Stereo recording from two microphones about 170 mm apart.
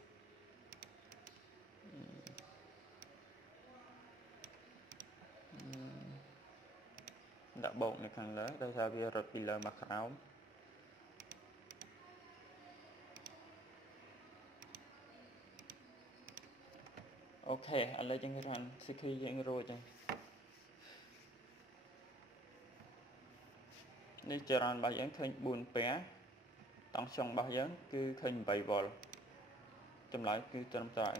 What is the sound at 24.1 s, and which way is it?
Speech, 25° left (ahead or behind).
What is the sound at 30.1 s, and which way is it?
Speech, 25° left (ahead or behind).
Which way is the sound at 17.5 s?
35° left (ahead or behind).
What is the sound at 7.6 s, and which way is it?
Speech, 20° left (ahead or behind).